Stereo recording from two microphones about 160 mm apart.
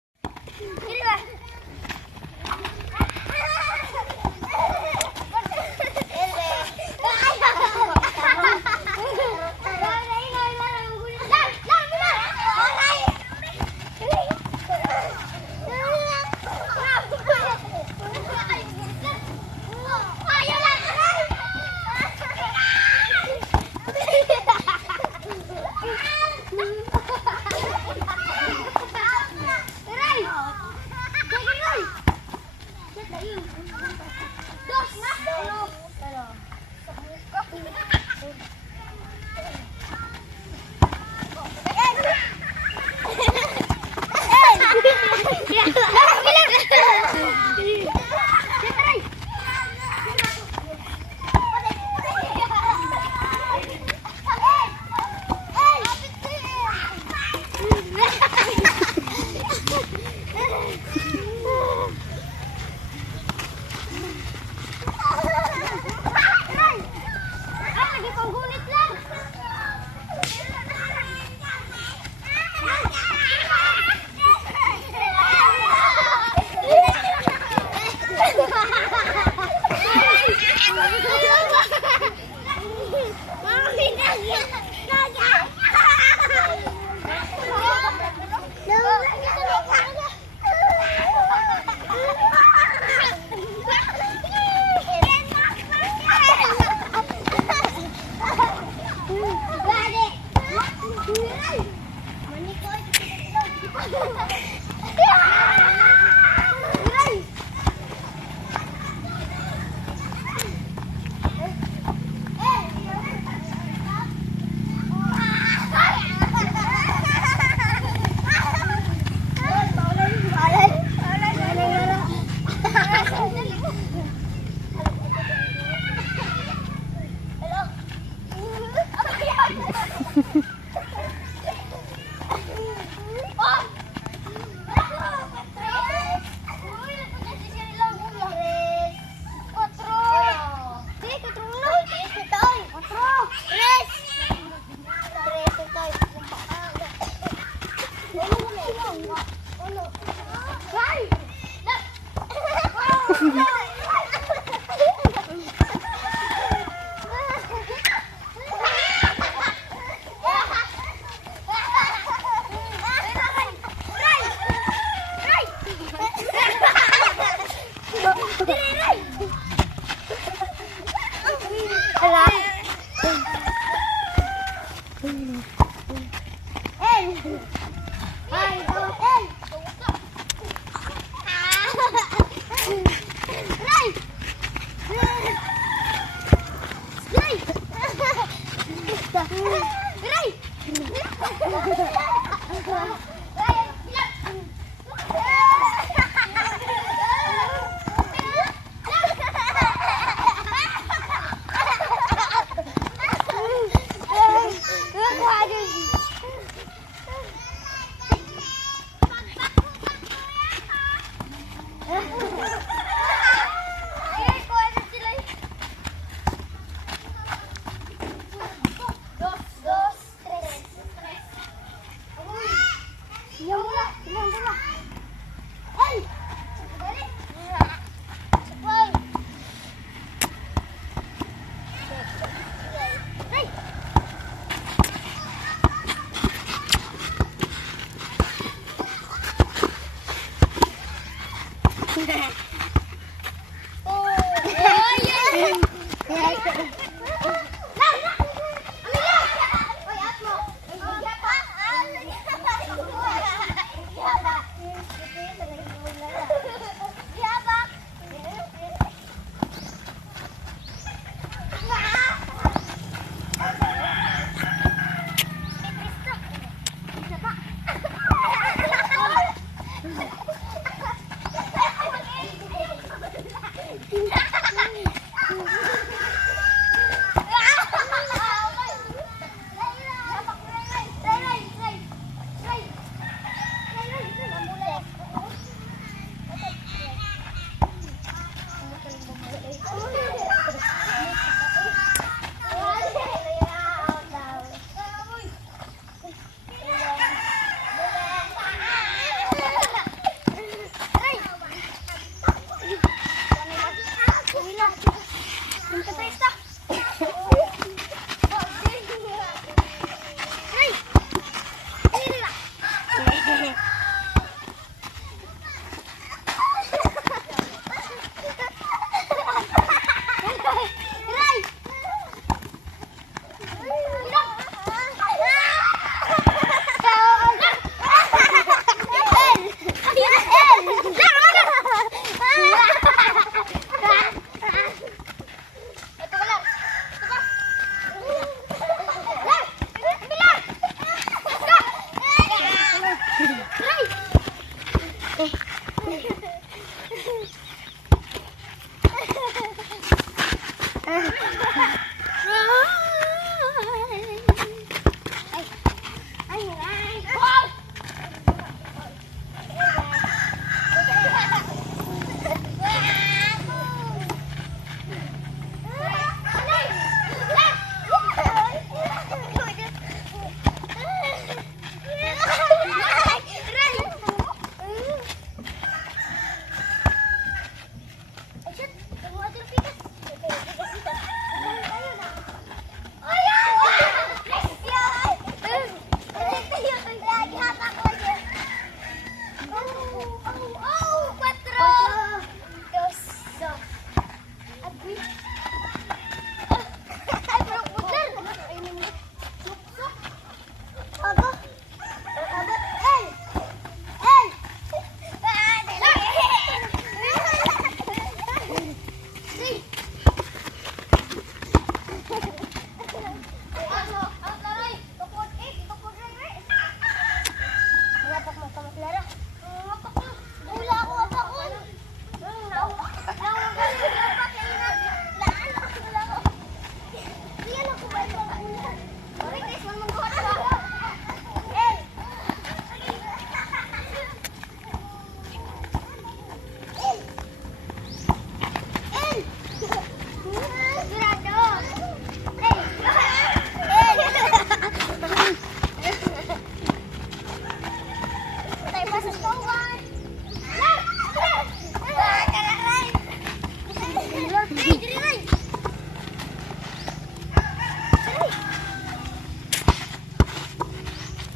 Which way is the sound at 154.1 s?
Centre (ahead or behind).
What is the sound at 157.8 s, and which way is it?
Dog, 15° right (ahead or behind).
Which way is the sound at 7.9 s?
10° right (ahead or behind).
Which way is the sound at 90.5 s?
50° left (ahead or behind).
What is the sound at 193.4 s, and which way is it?
Children playing, 5° right (ahead or behind).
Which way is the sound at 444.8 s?
Centre (ahead or behind).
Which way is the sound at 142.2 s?
5° right (ahead or behind).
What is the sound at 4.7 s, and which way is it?
Horse, 15° right (ahead or behind).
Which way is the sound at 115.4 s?
20° right (ahead or behind).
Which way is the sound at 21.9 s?
5° right (ahead or behind).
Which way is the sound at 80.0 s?
70° right (ahead or behind).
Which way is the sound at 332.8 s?
90° right.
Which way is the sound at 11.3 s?
5° right (ahead or behind).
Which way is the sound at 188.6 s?
25° right (ahead or behind).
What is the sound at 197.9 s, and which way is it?
Children playing, 5° right (ahead or behind).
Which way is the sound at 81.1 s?
45° right (ahead or behind).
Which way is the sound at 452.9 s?
35° right (ahead or behind).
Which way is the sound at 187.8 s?
5° left (ahead or behind).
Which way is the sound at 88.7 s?
55° left (ahead or behind).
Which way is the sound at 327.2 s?
20° right (ahead or behind).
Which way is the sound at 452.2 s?
20° right (ahead or behind).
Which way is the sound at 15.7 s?
5° right (ahead or behind).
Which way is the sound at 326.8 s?
Centre (ahead or behind).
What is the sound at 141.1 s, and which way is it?
Children playing, 15° right (ahead or behind).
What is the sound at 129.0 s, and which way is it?
Children playing, 25° right (ahead or behind).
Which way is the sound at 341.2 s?
30° right (ahead or behind).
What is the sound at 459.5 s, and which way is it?
Arrow, centre (ahead or behind).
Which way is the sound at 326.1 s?
20° right (ahead or behind).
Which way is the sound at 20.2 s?
5° right (ahead or behind).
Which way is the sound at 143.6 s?
5° right (ahead or behind).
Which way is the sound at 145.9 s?
25° right (ahead or behind).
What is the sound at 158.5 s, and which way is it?
Cat, 15° right (ahead or behind).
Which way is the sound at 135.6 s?
10° right (ahead or behind).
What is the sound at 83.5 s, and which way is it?
Children playing, 40° right (ahead or behind).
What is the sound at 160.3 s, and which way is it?
Children playing, 5° right (ahead or behind).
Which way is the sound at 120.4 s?
15° right (ahead or behind).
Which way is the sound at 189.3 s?
10° right (ahead or behind).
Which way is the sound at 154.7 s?
15° right (ahead or behind).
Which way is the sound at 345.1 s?
20° right (ahead or behind).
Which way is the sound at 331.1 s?
20° right (ahead or behind).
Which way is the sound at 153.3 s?
5° right (ahead or behind).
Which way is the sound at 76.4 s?
Centre (ahead or behind).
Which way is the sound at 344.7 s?
5° right (ahead or behind).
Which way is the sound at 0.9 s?
10° right (ahead or behind).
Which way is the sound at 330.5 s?
30° right (ahead or behind).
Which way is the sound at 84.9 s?
30° left (ahead or behind).